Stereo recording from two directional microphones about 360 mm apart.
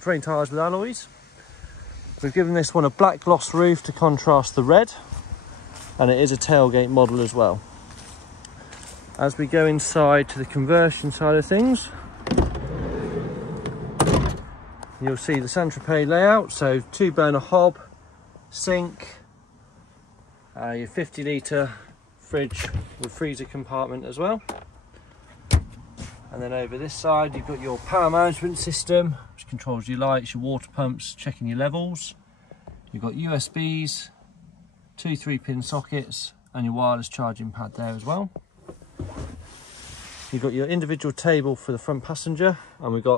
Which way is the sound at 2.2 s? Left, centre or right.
Centre.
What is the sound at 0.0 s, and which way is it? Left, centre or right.
Speech, centre.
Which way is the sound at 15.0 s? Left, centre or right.
Centre.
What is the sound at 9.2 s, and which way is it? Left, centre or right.
Speech, centre.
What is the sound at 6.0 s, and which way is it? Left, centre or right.
Speech, left.